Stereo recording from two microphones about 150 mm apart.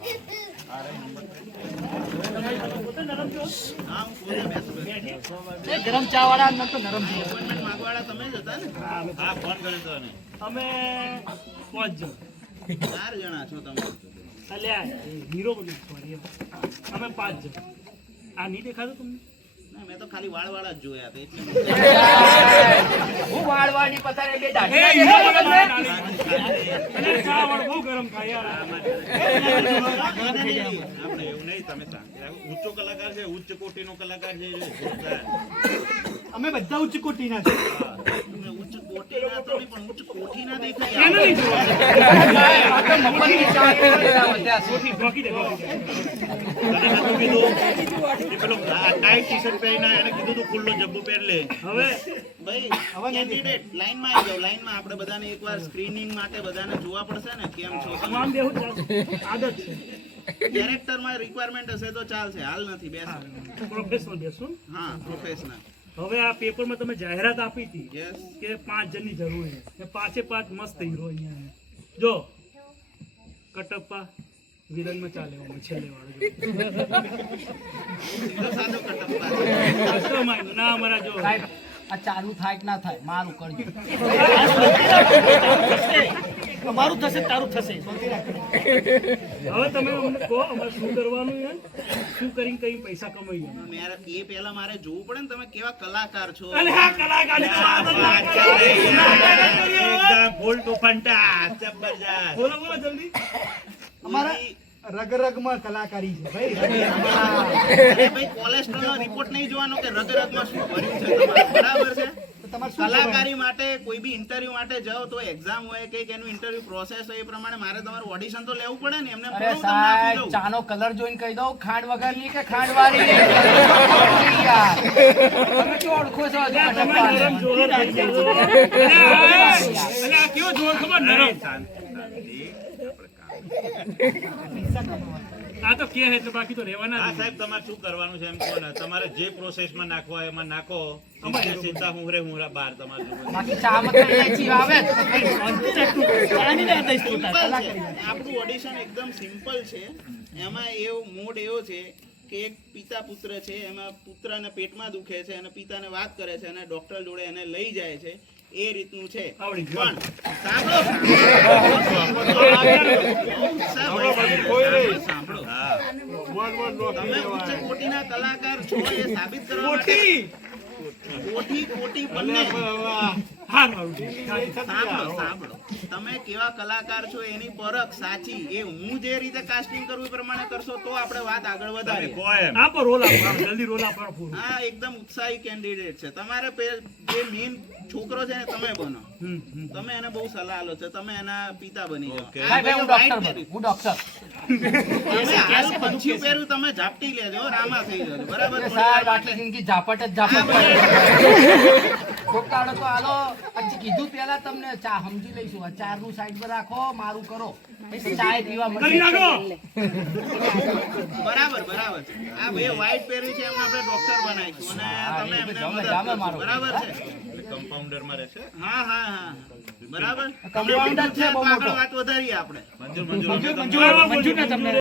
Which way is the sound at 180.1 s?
30° right (ahead or behind).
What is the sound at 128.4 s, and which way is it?
Speech, 20° left (ahead or behind).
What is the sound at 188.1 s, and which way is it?
A man's voice, 30° right (ahead or behind).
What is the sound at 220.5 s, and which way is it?
Speech, 10° left (ahead or behind).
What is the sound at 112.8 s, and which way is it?
A man's voice, 30° right (ahead or behind).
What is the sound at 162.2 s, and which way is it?
Speech, 25° left (ahead or behind).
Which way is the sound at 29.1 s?
20° left (ahead or behind).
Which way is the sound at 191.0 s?
30° right (ahead or behind).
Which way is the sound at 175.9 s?
30° right (ahead or behind).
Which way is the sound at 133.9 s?
20° left (ahead or behind).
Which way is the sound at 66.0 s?
15° right (ahead or behind).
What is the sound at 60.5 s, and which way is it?
A man's voice, 30° right (ahead or behind).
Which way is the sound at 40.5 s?
35° right (ahead or behind).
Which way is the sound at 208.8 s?
15° right (ahead or behind).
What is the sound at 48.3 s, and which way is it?
Speech, 20° right (ahead or behind).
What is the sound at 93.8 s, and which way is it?
A man's voice, 35° right (ahead or behind).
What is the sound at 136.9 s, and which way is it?
A man's voice, 20° right (ahead or behind).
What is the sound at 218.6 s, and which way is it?
A man's voice, 30° right (ahead or behind).